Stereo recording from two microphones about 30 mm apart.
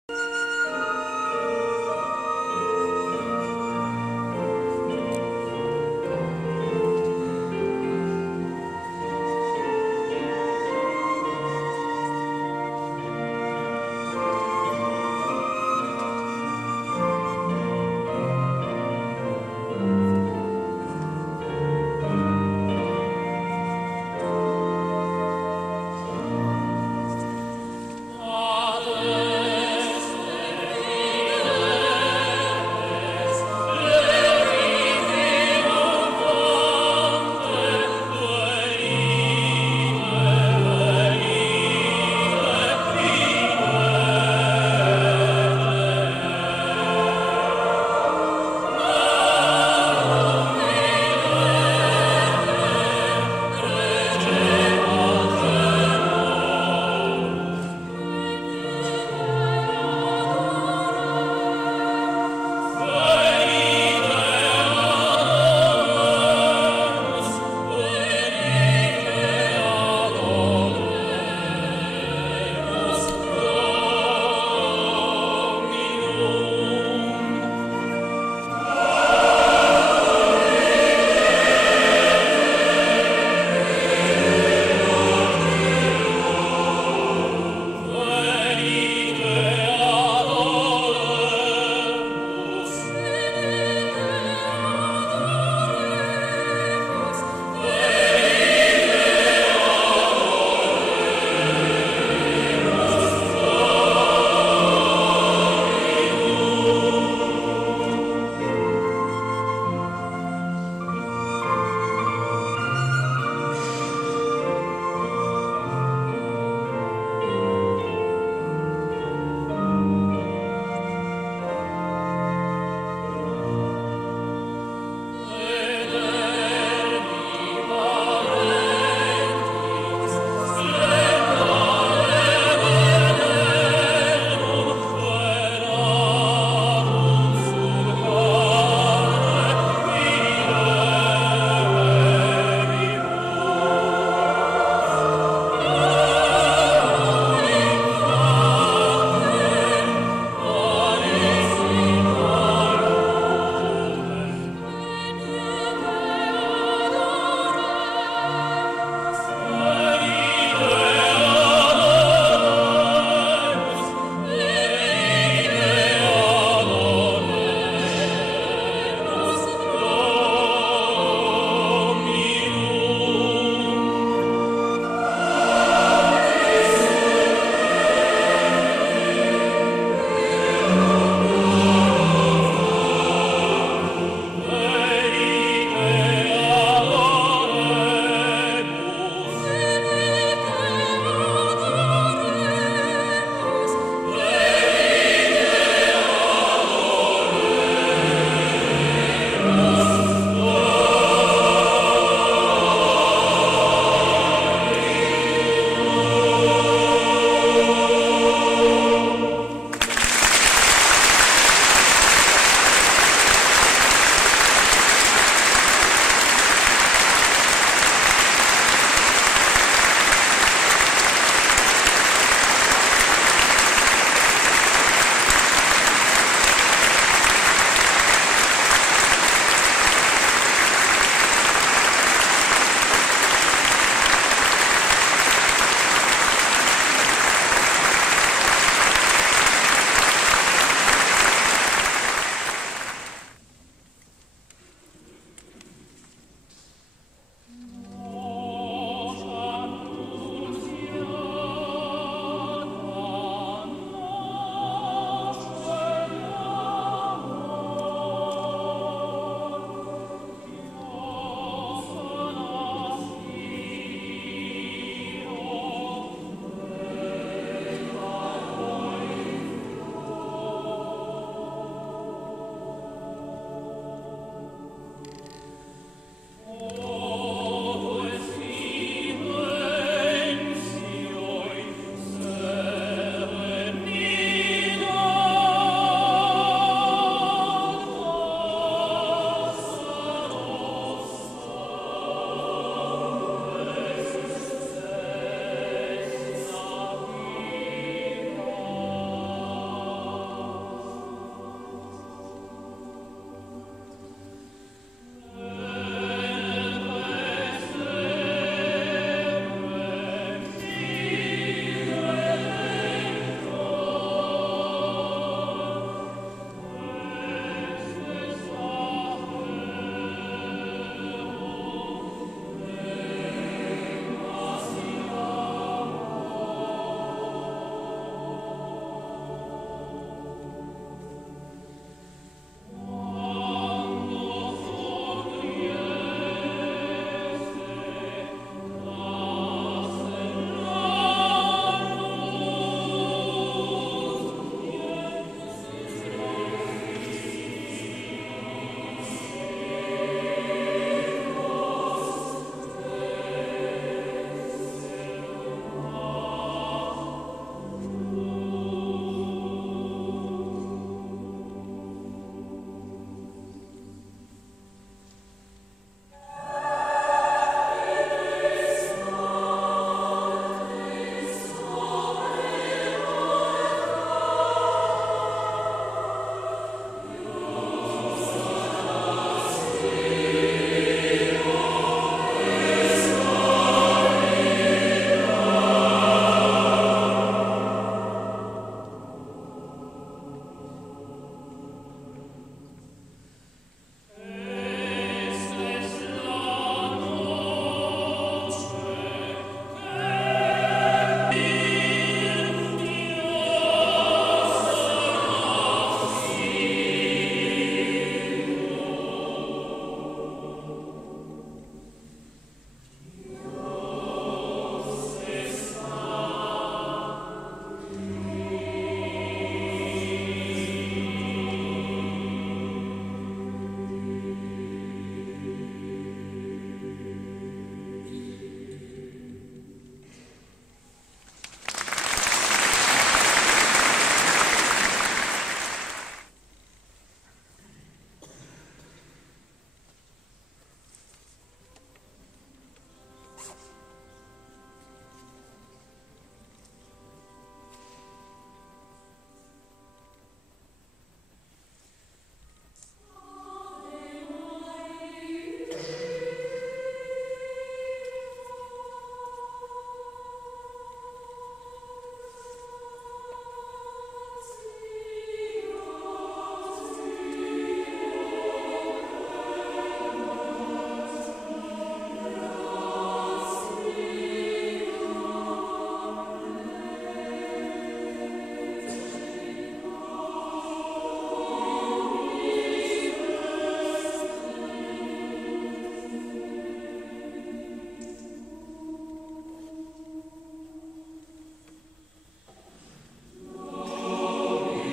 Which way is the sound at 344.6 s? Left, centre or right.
Centre.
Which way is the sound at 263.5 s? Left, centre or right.
Right.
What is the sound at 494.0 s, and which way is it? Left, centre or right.
Choir, right.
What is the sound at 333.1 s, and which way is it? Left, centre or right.
Music, centre.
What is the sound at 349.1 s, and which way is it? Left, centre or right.
Choir, centre.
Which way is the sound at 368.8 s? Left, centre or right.
Centre.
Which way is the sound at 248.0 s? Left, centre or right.
Right.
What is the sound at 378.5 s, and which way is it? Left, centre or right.
Choir, centre.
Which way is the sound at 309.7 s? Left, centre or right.
Centre.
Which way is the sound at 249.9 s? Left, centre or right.
Centre.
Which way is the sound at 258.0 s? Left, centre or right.
Centre.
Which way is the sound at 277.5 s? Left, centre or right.
Centre.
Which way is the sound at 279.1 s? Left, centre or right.
Right.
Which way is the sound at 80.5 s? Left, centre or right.
Centre.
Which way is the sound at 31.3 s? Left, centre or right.
Centre.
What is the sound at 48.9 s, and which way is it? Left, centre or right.
Opera, centre.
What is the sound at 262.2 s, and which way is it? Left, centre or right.
Music, right.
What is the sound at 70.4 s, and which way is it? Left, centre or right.
Music, centre.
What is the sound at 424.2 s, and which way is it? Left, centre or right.
Music, centre.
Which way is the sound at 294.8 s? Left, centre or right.
Centre.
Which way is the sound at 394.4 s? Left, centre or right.
Centre.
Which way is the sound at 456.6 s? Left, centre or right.
Centre.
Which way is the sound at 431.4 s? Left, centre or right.
Centre.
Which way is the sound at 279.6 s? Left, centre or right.
Centre.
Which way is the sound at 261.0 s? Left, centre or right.
Right.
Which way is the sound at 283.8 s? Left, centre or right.
Right.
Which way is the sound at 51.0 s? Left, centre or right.
Centre.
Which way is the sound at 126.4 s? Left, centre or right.
Centre.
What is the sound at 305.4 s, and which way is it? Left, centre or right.
Music, right.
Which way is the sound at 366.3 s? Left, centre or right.
Left.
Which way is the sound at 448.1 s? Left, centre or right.
Centre.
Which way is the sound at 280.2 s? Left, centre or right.
Centre.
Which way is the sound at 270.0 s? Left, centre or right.
Centre.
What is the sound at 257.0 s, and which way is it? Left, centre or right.
Choir, centre.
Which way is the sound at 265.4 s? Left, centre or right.
Centre.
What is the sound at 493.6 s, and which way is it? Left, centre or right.
Music, right.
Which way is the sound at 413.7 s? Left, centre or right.
Centre.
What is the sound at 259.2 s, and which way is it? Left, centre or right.
Music, centre.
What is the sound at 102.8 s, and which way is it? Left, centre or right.
Music, centre.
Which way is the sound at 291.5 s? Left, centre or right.
Right.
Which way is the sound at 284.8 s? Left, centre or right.
Right.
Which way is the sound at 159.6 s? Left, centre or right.
Right.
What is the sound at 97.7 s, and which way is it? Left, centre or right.
Choir, centre.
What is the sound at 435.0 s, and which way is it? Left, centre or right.
Applause, centre.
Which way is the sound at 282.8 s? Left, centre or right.
Centre.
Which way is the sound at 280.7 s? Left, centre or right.
Right.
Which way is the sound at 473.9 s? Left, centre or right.
Centre.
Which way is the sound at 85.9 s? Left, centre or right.
Centre.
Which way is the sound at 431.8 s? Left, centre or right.
Centre.